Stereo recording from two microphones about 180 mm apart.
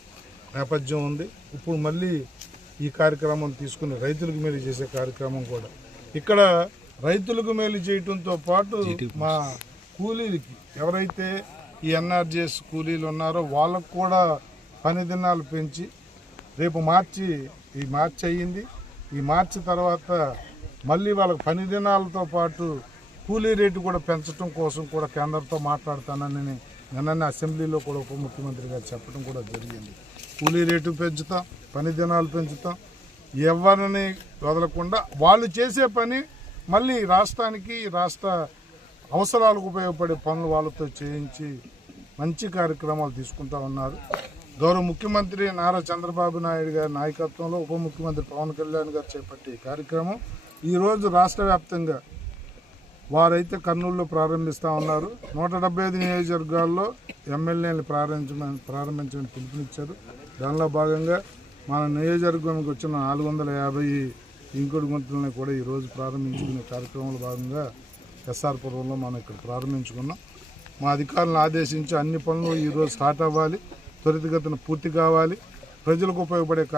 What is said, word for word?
నేపథ్యం ఉంది. ఇప్పుడు మళ్ళీ ఈ కార్యక్రమం తీసుకుని రైతులకు మేలు చేసే కార్యక్రమం కూడా ఇక్కడ రైతులకు మేలు చేయడంతో పాటు మా కూలీలకి ఎవరైతే ఈ ఎన్ఆర్జీఎస్ కూలీలు ఉన్నారో వాళ్ళకు కూడా పని దినాలు పెంచి రేపు మార్చి ఈ మార్చి అయ్యింది. ఈ మార్చి తర్వాత మళ్ళీ వాళ్ళకి పని దినాలతో పాటు కూలీ రేటు కూడా పెంచడం కోసం కూడా కేంద్రంతో మాట్లాడతానని నిన్న అసెంబ్లీలో కూడా ఉప ముఖ్యమంత్రి గారు చెప్పడం కూడా జరిగింది. కూలీ రేటు పెంచుతాం, పని దినాలు పెంచుతాం, ఎవరిని వదలకుండా వాళ్ళు చేసే పని మళ్ళీ రాష్ట్రానికి రాష్ట్ర అవసరాలకు ఉపయోగపడే పనులు వాళ్ళతో చేయించి మంచి కార్యక్రమాలు తీసుకుంటా ఉన్నారు. గౌరవ ముఖ్యమంత్రి నారా చంద్రబాబు నాయుడు గారి నాయకత్వంలో ఉప ముఖ్యమంత్రి పవన్ కళ్యాణ్ గారు చేపట్టే కార్యక్రమం ఈరోజు రాష్ట్ర వ్యాప్తంగా వారైతే కర్నూలులో ప్రారంభిస్తూ ఉన్నారు. నూట డెబ్బై ఐదు నియోజకవర్గాల్లో ఎమ్మెల్యేలు ప్రారంభించమని ప్రారంభించమని పిలుపునిచ్చారు. దానిలో భాగంగా మన నియోజకవర్గానికి వచ్చిన నాలుగు వందల యాభై ఇంకుడు గుంతలను కూడా ఈరోజు ప్రారంభించుకునే కార్యక్రమంలో భాగంగా ఎస్ఆర్ పురంలో మనం ఇక్కడ ప్రారంభించుకున్నాం. మా అధికారులను ఆదేశించి అన్ని పనులు ఈరోజు స్టార్ట్ అవ్వాలి, త్వరితగతిన పూర్తి కావాలి, ప్రజలకు ఉపయోగపడే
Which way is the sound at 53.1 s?
15° right (ahead or behind).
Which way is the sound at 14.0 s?
20° right (ahead or behind).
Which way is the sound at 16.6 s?
15° right (ahead or behind).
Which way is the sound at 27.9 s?
Centre (ahead or behind).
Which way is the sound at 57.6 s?
10° right (ahead or behind).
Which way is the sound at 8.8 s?
40° right (ahead or behind).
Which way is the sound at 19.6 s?
20° right (ahead or behind).